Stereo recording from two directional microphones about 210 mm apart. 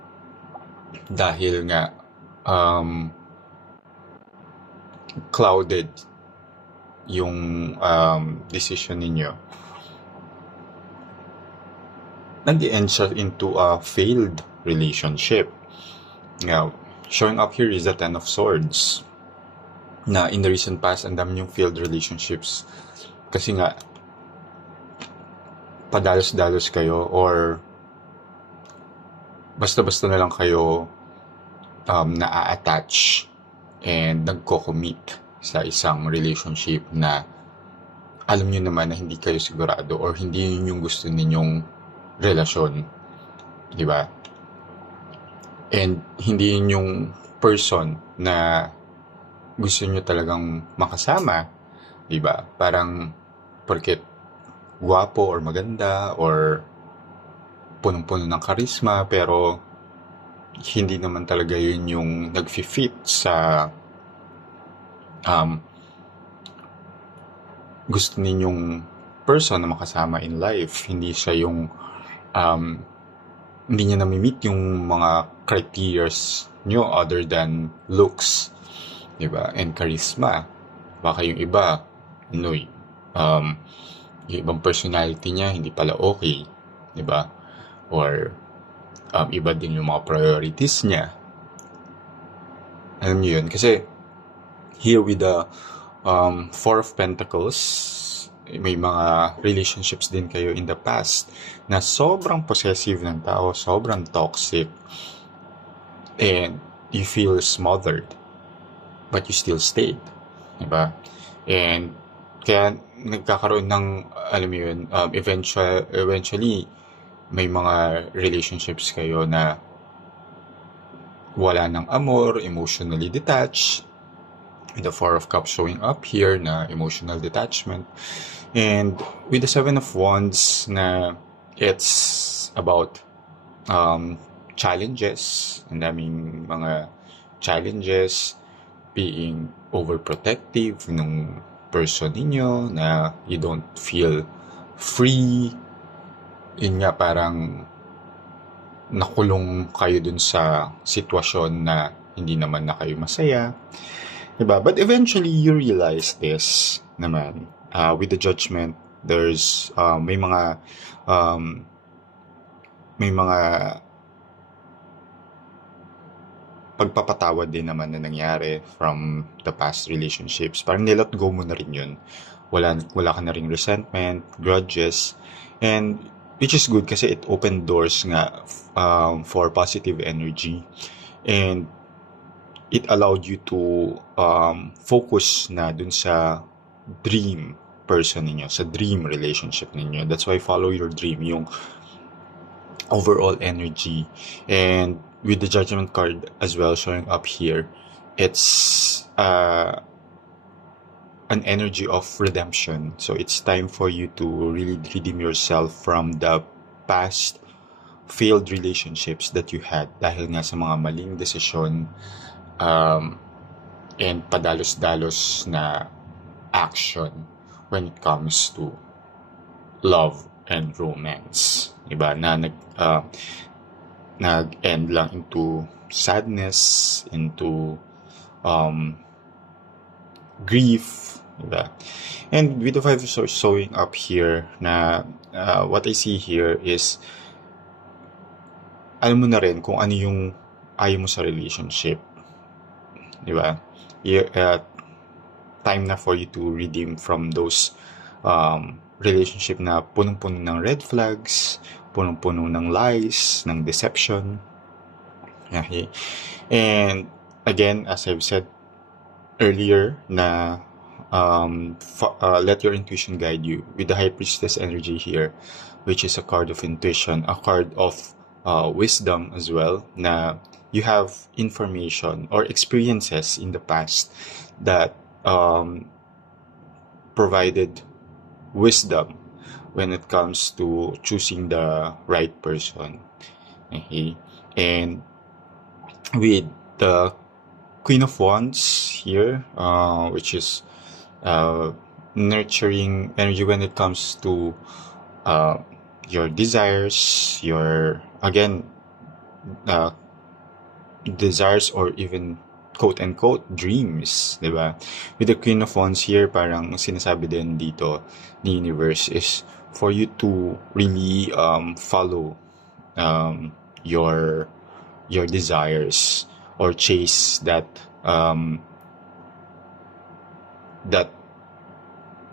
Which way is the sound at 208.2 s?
35° right (ahead or behind).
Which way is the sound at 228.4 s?
35° right (ahead or behind).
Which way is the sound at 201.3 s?
35° right (ahead or behind).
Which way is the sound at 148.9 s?
25° right (ahead or behind).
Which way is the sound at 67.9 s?
25° right (ahead or behind).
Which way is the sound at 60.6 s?
25° right (ahead or behind).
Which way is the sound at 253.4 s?
35° right (ahead or behind).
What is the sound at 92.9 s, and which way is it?
Speech, 25° right (ahead or behind).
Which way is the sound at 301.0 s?
35° right (ahead or behind).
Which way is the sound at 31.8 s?
25° right (ahead or behind).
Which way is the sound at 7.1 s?
25° right (ahead or behind).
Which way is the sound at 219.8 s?
30° right (ahead or behind).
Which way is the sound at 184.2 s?
35° right (ahead or behind).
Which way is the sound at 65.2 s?
25° right (ahead or behind).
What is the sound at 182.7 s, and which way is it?
A man's voice, 35° right (ahead or behind).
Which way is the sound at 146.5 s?
25° right (ahead or behind).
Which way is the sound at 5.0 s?
25° right (ahead or behind).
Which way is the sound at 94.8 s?
25° right (ahead or behind).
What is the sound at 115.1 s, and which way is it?
Speech, 30° right (ahead or behind).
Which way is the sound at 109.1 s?
25° right (ahead or behind).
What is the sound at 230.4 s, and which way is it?
Speech, 35° right (ahead or behind).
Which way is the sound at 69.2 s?
25° right (ahead or behind).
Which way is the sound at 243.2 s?
35° right (ahead or behind).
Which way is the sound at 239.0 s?
35° right (ahead or behind).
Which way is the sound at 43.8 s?
25° right (ahead or behind).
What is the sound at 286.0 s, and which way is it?
Speech, 35° right (ahead or behind).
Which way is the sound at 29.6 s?
25° right (ahead or behind).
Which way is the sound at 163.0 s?
35° right (ahead or behind).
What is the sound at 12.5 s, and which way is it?
Speech, 15° right (ahead or behind).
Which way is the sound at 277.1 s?
35° right (ahead or behind).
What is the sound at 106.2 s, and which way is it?
Speech, 25° right (ahead or behind).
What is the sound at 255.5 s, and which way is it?
Speech, 35° right (ahead or behind).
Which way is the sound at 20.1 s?
25° right (ahead or behind).